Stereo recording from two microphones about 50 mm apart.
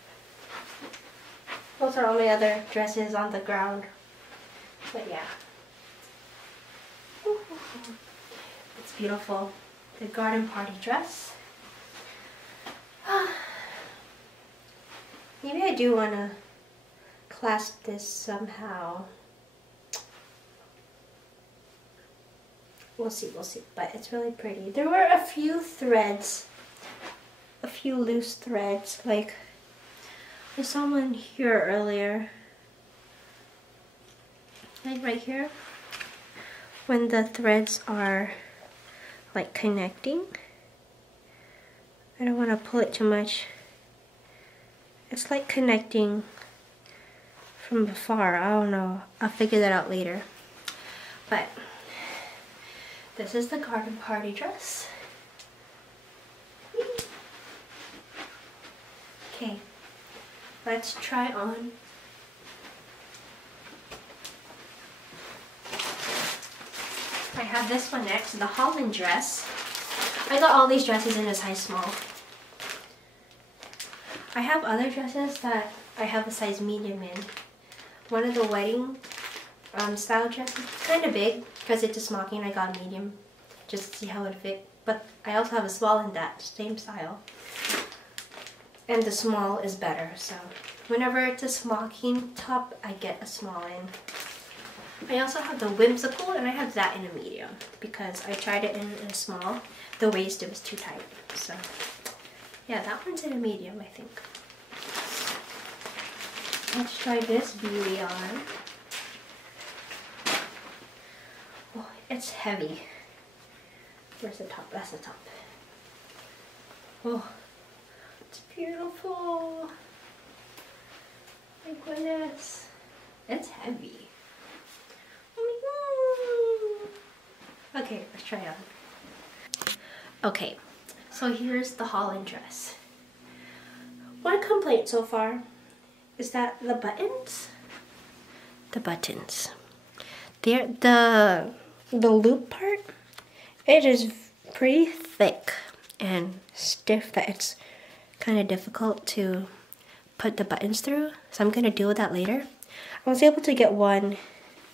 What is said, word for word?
Those are all my other dresses on the ground. But yeah. It's beautiful. The garden party dress. Maybe I do want to clasp this somehow. We'll see, we'll see. But it's really pretty. There were a few threads. A few loose threads. Like, I saw one here earlier. Like right here. When the threads are like connecting. I don't want to pull it too much. It's like connecting from afar. I don't know. I'll figure that out later. But this is the garden party dress. Okay, let's try on I have this one next, the Holland dress. I got all these dresses in a size small. I have other dresses that I have a size medium in. One of the wedding um, style dresses, kind of big because it's a smoking. I got a medium just to see how it fit. But I also have a small in that same style. And the small is better. So whenever it's a smoking top, I get a small in. I also have the Whimsical, and I have that in a medium because I tried it in a small. The waist, it was too tight. So yeah, that one's in a medium, I think. Let's try this beauty on. Oh, it's heavy. Where's the top? That's the top. Oh, it's beautiful. My goodness. It's heavy. Okay, let's try it on. Okay, so here's the Holland dress. One complaint so far is that the buttons, the buttons, they're, the, the loop part, it is pretty thick and stiff that it's kind of difficult to put the buttons through. So I'm going to deal with that later. I was able to get one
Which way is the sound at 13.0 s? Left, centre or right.
Left.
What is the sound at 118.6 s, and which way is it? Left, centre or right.
Speech, centre.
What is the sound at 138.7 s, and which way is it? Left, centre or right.
A woman's voice, centre.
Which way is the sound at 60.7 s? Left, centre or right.
Centre.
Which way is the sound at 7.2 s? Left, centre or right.
Centre.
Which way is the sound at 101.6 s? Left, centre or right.
Centre.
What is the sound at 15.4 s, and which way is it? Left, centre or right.
A woman's voice, centre.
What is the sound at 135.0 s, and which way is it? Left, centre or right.
A woman's voice, centre.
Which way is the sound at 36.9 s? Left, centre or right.
Left.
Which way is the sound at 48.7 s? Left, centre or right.
Centre.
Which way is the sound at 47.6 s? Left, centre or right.
Centre.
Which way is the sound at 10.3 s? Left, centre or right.
Centre.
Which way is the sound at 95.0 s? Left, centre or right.
Centre.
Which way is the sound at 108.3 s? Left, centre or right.
Centre.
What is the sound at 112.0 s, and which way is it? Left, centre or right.
Speech, centre.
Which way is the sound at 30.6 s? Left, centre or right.
Centre.